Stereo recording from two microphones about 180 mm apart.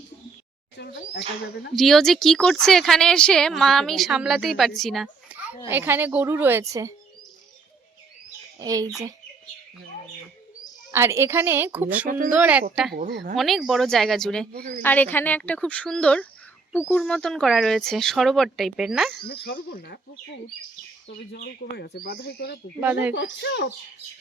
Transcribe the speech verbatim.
Rio যে কি করছে এখানে এসে মা আমি সামলাতেই পারছি না। এখানে গরু রয়েছে এই যে, আর এখানে খুব সুন্দর একটা অনেক বড় জায়গা জুড়ে, আর এখানে একটা খুব সুন্দর পুকুর মতন করা রয়েছে, সরোবর টাইপের না? সরোবর না, পুকুর, তবে জল কমে গেছে, বাধাই করা পুকুর। বাধাই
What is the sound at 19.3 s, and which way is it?
Speech, 65° left (ahead or behind).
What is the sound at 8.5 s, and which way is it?
Speech, 20° right (ahead or behind).